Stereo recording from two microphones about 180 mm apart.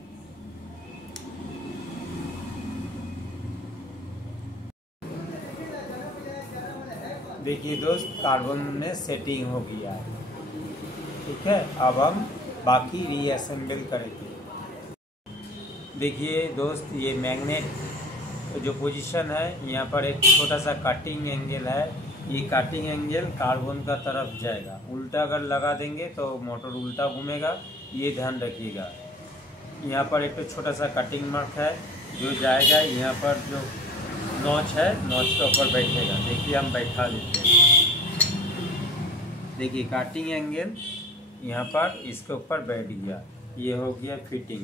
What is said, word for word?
देखिए दोस्त, कार्बन में सेटिंग हो गया है। ठीक है, अब हम बाकी रीअसेंबल करेंगे। देखिए दोस्त, ये मैग्नेट जो पोजीशन है, यहाँ पर एक छोटा सा कटिंग एंगल है। ये कटिंग एंगल कार्बन का तरफ जाएगा। उल्टा अगर लगा देंगे तो मोटर उल्टा घूमेगा, ये ध्यान रखिएगा। यहाँ पर एक तो छोटा सा कटिंग मार्क है जो जाएगा, यहाँ पर जो नॉच है, नॉच के ऊपर बैठेगा। देखिए हम बैठा देते हैं। देखिए कटिंग एंगल यहाँ पर इसके ऊपर बैठ गया, ये हो गया फिटिंग।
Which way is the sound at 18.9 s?
15° left (ahead or behind).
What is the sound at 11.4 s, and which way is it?
A man's voice, 25° left (ahead or behind).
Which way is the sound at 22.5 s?
15° left (ahead or behind).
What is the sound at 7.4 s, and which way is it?
A man's voice, 20° left (ahead or behind).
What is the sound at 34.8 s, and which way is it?
A man's voice, 5° left (ahead or behind).